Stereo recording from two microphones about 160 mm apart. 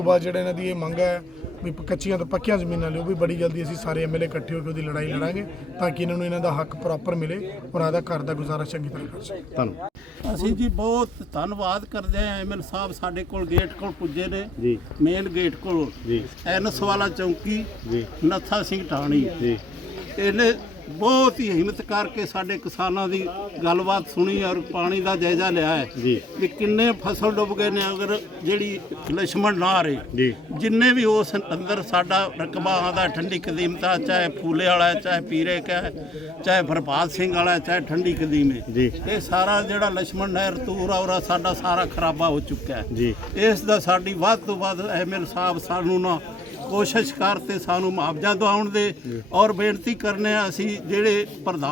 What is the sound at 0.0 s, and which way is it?
Speech, centre (ahead or behind).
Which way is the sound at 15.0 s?
30° right (ahead or behind).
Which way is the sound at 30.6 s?
5° right (ahead or behind).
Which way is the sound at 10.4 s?
25° right (ahead or behind).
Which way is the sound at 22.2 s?
15° right (ahead or behind).